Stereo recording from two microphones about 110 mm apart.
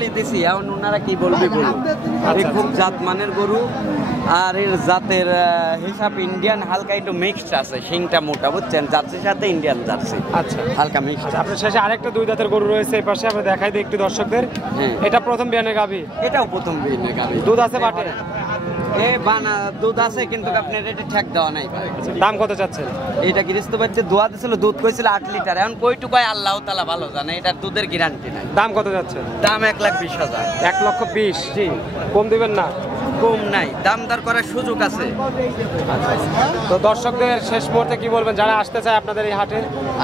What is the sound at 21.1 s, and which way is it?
Speech, 40° right (ahead or behind).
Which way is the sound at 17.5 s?
10° right (ahead or behind).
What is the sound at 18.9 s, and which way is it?
Speech, 40° right (ahead or behind).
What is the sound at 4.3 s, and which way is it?
Speech, 25° right (ahead or behind).